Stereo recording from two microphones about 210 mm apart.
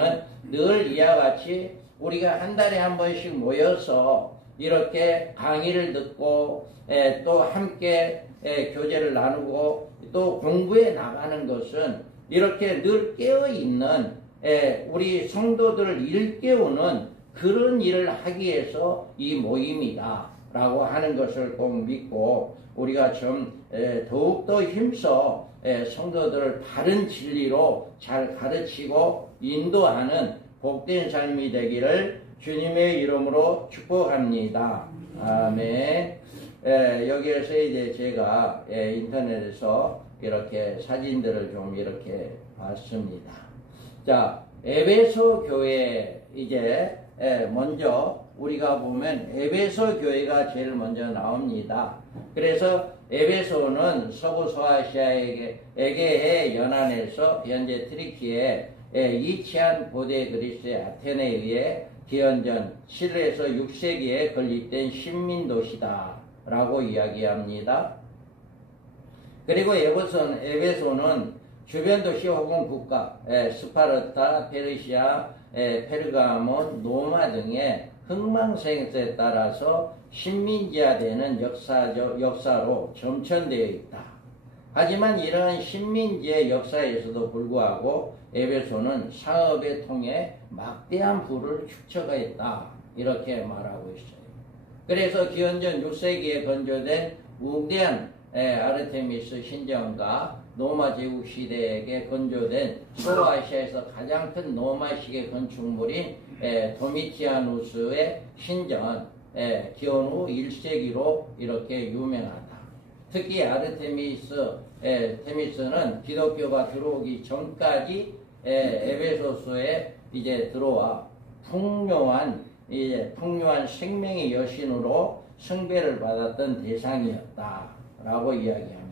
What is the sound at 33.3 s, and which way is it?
A man's voice, 40° left (ahead or behind).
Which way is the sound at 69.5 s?
40° left (ahead or behind).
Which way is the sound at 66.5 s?
40° left (ahead or behind).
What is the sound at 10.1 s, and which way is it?
A man's voice, 40° left (ahead or behind).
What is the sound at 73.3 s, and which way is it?
A man's voice, 40° left (ahead or behind).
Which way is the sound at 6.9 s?
40° left (ahead or behind).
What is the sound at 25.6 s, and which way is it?
A man's voice, 45° left (ahead or behind).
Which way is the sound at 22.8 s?
40° left (ahead or behind).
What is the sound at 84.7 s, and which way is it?
A man's voice, 40° left (ahead or behind).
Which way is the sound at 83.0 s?
50° left (ahead or behind).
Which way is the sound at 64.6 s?
40° left (ahead or behind).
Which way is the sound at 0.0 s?
40° left (ahead or behind).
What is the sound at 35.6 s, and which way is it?
A man's voice, 40° left (ahead or behind).